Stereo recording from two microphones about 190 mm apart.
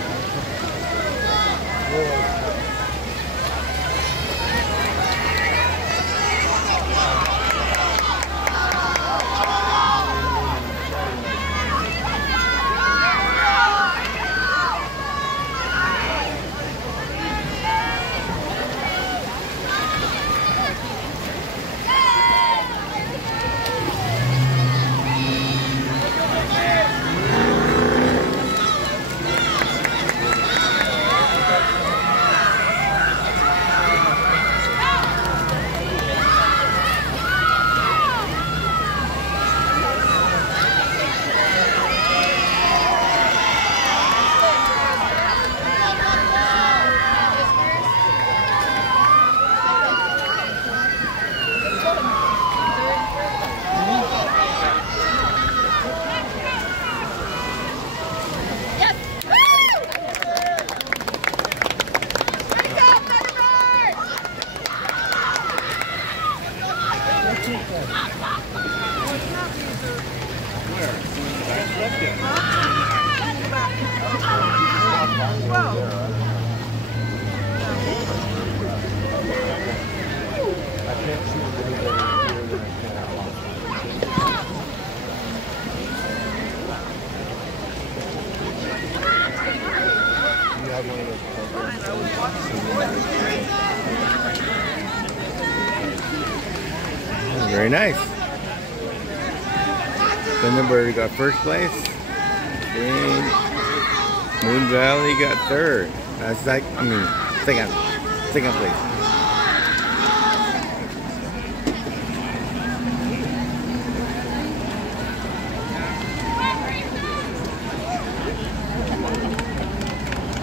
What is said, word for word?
Very nice. Thunderbird got first place. And Moon Valley got third. That's like, I mean, second, second place.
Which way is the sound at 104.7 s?
5° left (ahead or behind).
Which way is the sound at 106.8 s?
20° left (ahead or behind).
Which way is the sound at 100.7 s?
5° left (ahead or behind).